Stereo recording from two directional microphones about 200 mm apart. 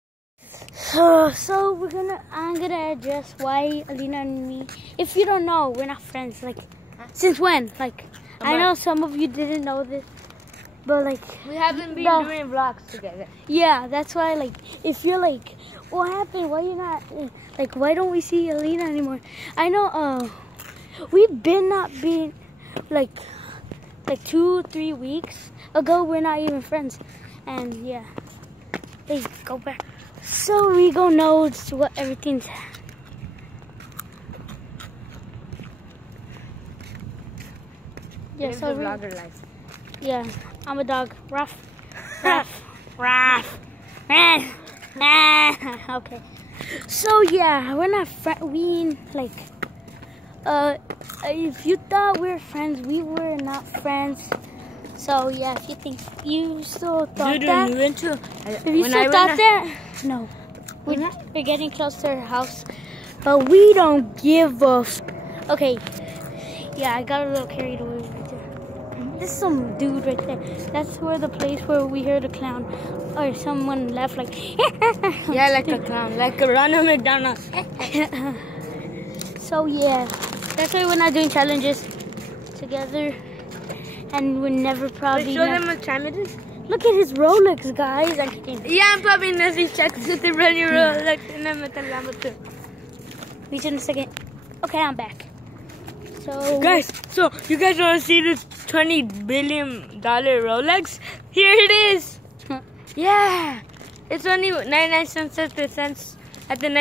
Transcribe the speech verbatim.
So, so we're gonna, I'm gonna address why Alina and me, if you don't know, we're not friends. Like, huh? Since when? Like, I'm I know some of you didn't know this, but like, we haven't been the, doing vlogs together. Yeah, that's why. Like, if you're like, what happened? Why you not? Like, why don't we see Alina anymore? I know. Uh, we've been not being like, like two, three weeks ago. We're not even friends, and yeah. Hey, go back. So Rigo knows what everything's. Yeah, so vlogger life. Yeah, I'm a dog. Ruff, ruff, ruff. Okay. So yeah, we're not friends. We like. Uh, if you thought we were friends, we were not friends. So yeah, if you think you still thought Dude, that, we into, uh, if you still I thought that, no, we're, we're getting close to her house, but we don't give a. F okay, yeah, I got a little carried away right there. There's some dude right there. That's where the place where we heard a clown or someone laugh like. Yeah, like a clown, like a Ronald McDonald. So yeah, that's why we're not doing challenges together. And we're never probably. Wait, show them what time it is. Look at his Rolex, guys. I'm kidding. Yeah, I'm probably not these checks with the brand new Rolex and I'm at the Lambo too. Wait in a second. Okay, I'm back. So guys, so you guys want to see this twenty billion dollar Rolex? Here it is. Yeah, it's only ninety-nine cents at the cents at the.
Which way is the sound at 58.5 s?
10° right (ahead or behind).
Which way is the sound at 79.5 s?
15° right (ahead or behind).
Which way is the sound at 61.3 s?
35° right (ahead or behind).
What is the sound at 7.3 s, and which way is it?
Speech, centre (ahead or behind).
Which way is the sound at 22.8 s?
35° right (ahead or behind).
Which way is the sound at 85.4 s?
Centre (ahead or behind).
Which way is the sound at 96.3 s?
5° left (ahead or behind).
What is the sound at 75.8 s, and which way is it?
Speech, 15° left (ahead or behind).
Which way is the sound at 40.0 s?
20° right (ahead or behind).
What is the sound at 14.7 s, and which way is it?
Speech, 15° right (ahead or behind).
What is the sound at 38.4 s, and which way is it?
A woman's voice, 10° left (ahead or behind).